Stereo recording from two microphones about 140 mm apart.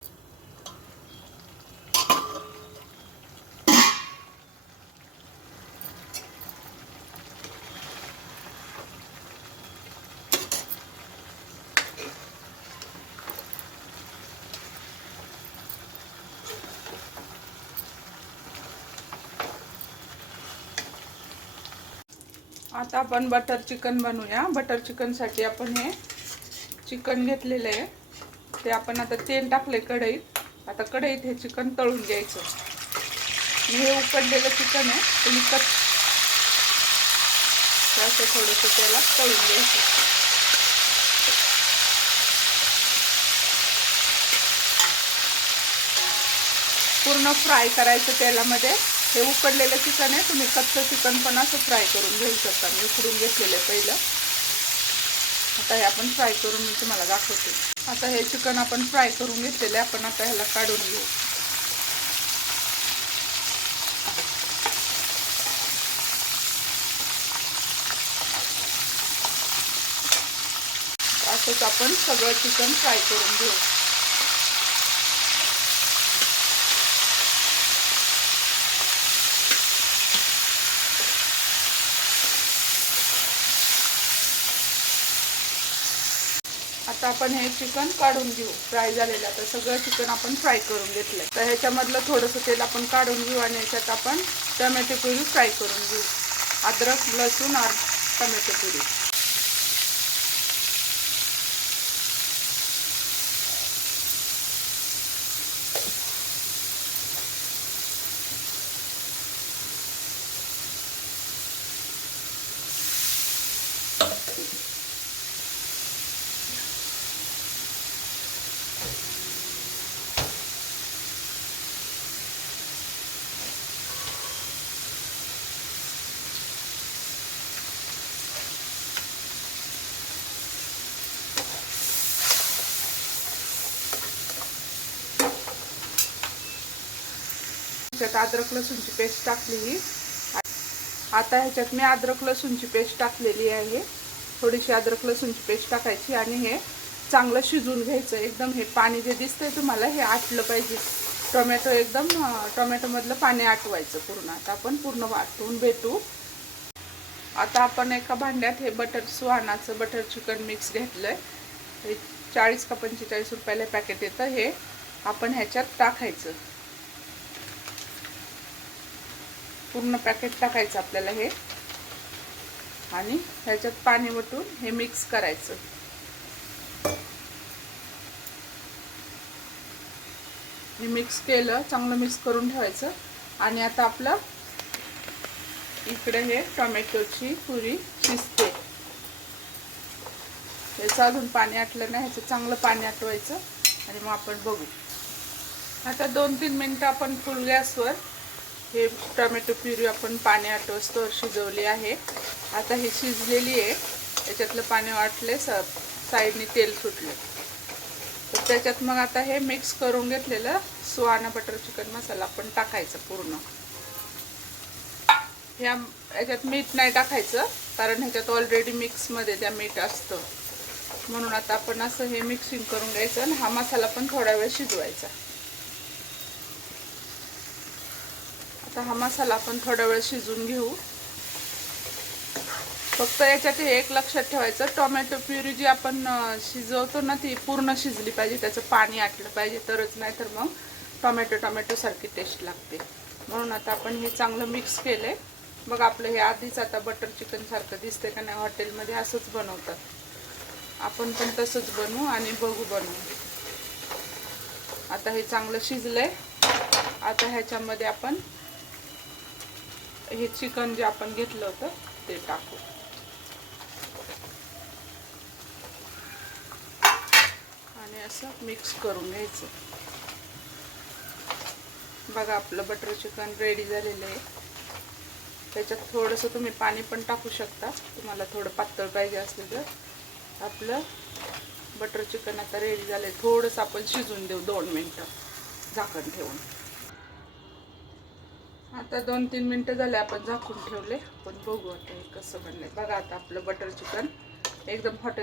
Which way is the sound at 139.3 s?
15° right (ahead or behind).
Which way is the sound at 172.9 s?
20° left (ahead or behind).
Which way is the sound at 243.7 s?
15° right (ahead or behind).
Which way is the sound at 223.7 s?
5° left (ahead or behind).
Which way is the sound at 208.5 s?
5° right (ahead or behind).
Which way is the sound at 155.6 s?
35° right (ahead or behind).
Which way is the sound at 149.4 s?
20° right (ahead or behind).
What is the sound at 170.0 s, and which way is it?
Speech, 15° left (ahead or behind).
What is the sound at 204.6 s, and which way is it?
Sizzle, 5° right (ahead or behind).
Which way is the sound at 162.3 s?
Centre (ahead or behind).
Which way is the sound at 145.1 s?
20° right (ahead or behind).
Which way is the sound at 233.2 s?
5° right (ahead or behind).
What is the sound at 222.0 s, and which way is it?
Speech, 5° left (ahead or behind).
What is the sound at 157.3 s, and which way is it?
Speech, centre (ahead or behind).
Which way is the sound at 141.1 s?
15° right (ahead or behind).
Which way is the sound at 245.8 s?
15° right (ahead or behind).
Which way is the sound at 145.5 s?
20° right (ahead or behind).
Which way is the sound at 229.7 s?
Centre (ahead or behind).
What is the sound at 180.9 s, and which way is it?
A woman's voice, 30° left (ahead or behind).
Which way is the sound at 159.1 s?
Centre (ahead or behind).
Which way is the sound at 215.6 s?
Centre (ahead or behind).